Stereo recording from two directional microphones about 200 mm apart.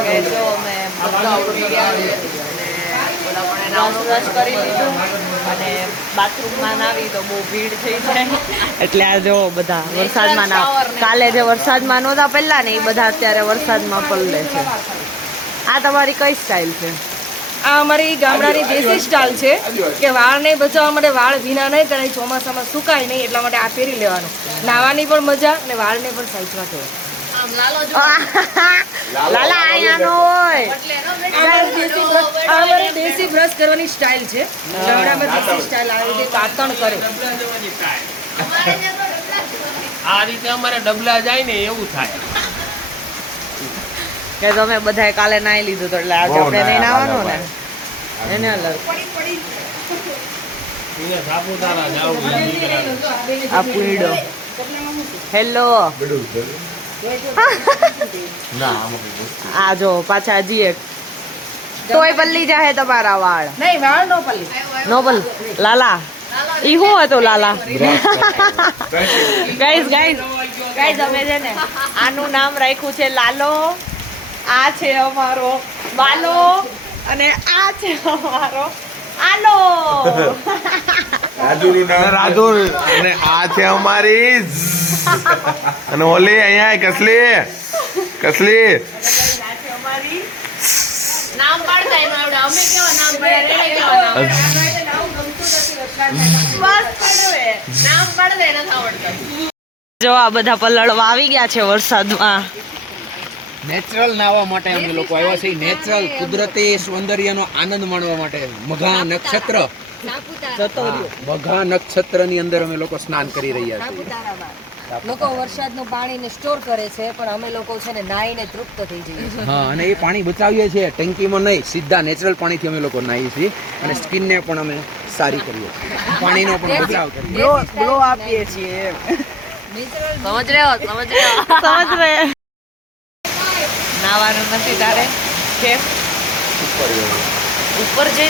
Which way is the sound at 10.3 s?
15° right (ahead or behind).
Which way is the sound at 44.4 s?
15° right (ahead or behind).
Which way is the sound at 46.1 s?
5° right (ahead or behind).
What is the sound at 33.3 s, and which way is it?
Speech, 55° right (ahead or behind).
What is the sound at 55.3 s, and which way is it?
A woman's voice, 15° right (ahead or behind).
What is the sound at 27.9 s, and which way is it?
Speech, 10° right (ahead or behind).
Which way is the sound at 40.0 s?
Centre (ahead or behind).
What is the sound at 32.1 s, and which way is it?
Speech, 10° right (ahead or behind).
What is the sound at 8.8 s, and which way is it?
Speech, 45° right (ahead or behind).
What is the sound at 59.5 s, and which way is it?
A woman's voice, 15° right (ahead or behind).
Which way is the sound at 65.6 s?
10° left (ahead or behind).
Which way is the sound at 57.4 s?
5° right (ahead or behind).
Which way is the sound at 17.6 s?
Centre (ahead or behind).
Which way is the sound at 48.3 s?
15° right (ahead or behind).